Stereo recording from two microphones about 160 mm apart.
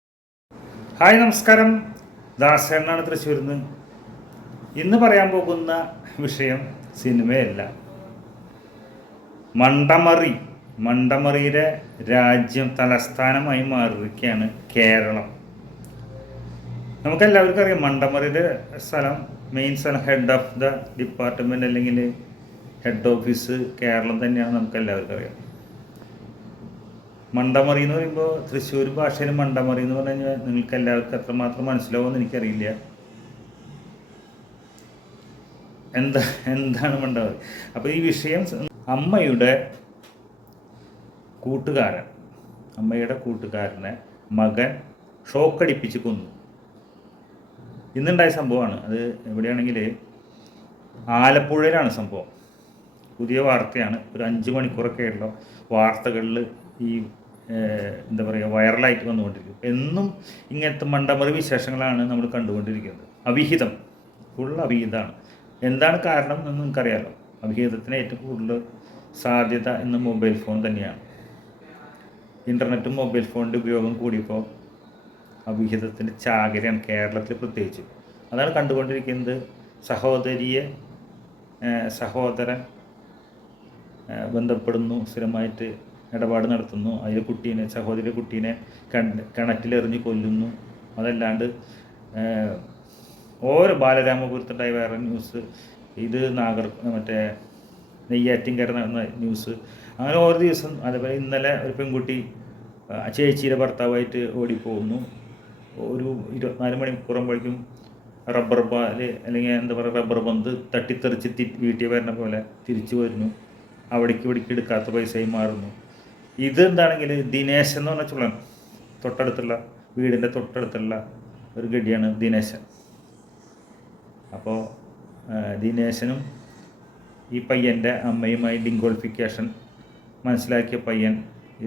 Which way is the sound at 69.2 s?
20° left (ahead or behind).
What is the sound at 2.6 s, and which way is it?
Speech, 15° left (ahead or behind).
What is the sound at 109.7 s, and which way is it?
A man's voice, 20° left (ahead or behind).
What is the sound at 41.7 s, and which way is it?
A man's voice, 25° left (ahead or behind).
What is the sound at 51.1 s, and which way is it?
Speech, 20° left (ahead or behind).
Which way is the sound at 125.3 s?
15° left (ahead or behind).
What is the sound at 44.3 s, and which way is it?
Speech, 20° left (ahead or behind).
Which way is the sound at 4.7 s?
25° left (ahead or behind).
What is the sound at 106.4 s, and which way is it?
Speech, 20° left (ahead or behind).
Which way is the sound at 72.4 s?
20° left (ahead or behind).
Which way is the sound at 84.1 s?
15° left (ahead or behind).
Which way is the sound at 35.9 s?
25° left (ahead or behind).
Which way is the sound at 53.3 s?
25° left (ahead or behind).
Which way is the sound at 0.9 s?
20° left (ahead or behind).